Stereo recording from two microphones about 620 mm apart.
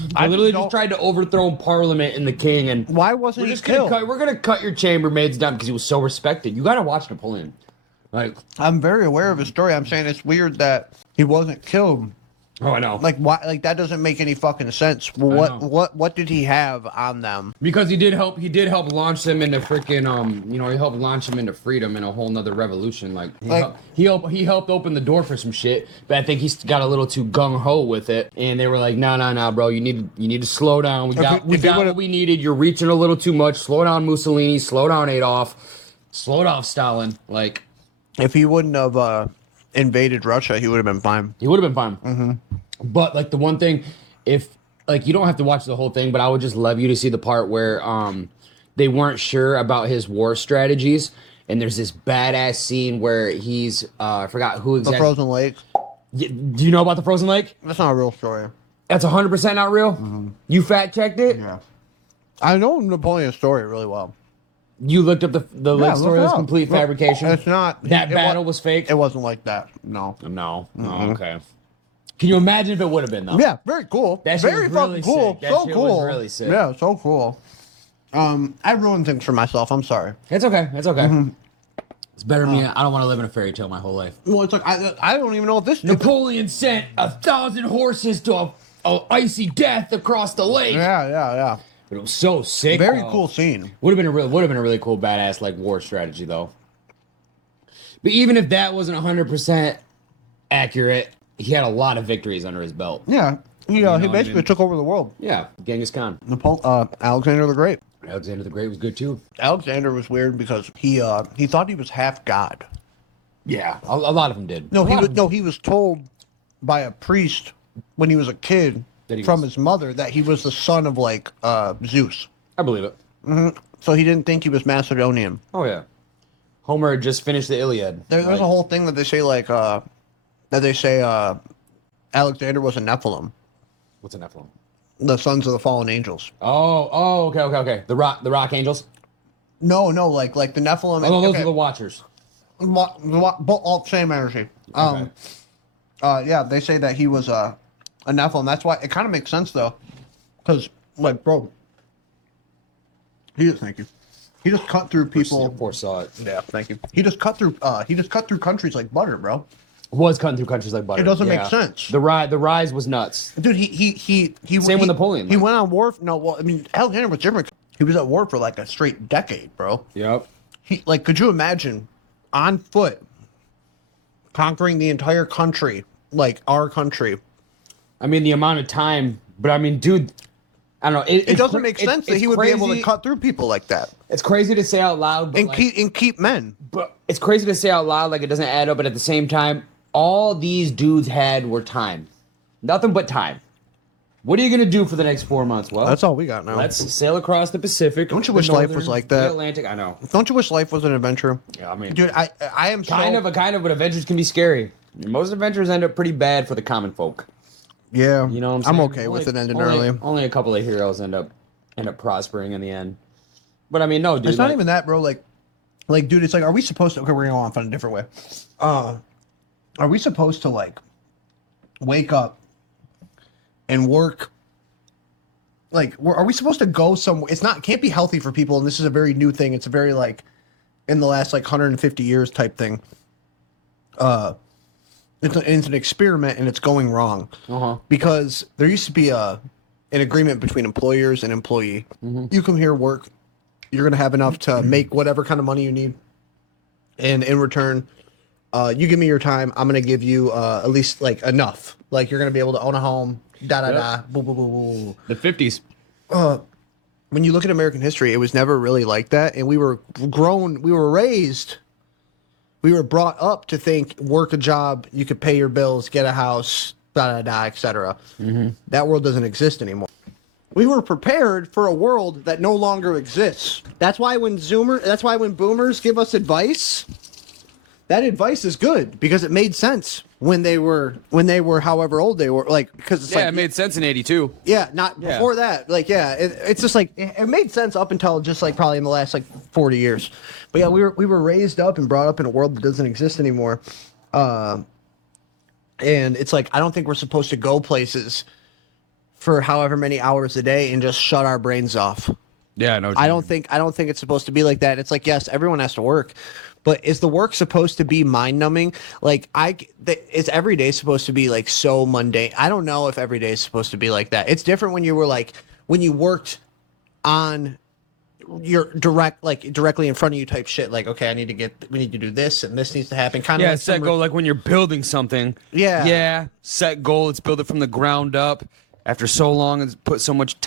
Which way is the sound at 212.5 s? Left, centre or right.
Centre.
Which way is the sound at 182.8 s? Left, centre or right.
Left.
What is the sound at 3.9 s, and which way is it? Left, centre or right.
Speech, centre.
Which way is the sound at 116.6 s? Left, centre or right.
Left.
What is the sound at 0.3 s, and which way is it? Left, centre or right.
Speech, centre.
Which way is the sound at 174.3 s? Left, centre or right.
Left.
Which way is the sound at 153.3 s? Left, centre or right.
Left.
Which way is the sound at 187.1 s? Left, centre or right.
Centre.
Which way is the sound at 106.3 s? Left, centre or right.
Left.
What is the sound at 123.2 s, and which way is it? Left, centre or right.
Speech, left.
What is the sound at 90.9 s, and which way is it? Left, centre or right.
Speech, left.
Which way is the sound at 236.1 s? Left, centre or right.
Left.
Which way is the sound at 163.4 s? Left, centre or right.
Left.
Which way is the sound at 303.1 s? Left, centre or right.
Left.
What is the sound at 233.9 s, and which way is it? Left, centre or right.
Speech, left.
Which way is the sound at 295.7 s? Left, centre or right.
Left.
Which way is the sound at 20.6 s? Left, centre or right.
Centre.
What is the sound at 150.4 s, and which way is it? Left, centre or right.
Speech, left.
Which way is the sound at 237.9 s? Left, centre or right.
Left.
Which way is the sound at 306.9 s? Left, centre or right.
Left.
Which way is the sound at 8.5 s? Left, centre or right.
Left.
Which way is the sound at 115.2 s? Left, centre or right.
Left.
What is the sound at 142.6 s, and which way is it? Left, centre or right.
Speech, left.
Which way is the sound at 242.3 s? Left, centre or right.
Left.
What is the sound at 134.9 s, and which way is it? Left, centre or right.
Speech, left.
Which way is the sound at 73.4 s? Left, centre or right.
Left.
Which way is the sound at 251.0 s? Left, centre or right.
Left.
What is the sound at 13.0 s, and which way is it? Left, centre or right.
Speech, left.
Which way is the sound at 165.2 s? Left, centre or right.
Left.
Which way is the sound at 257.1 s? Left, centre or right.
Left.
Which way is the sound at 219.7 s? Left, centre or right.
Left.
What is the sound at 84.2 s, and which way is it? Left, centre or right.
Speech, left.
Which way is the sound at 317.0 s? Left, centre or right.
Left.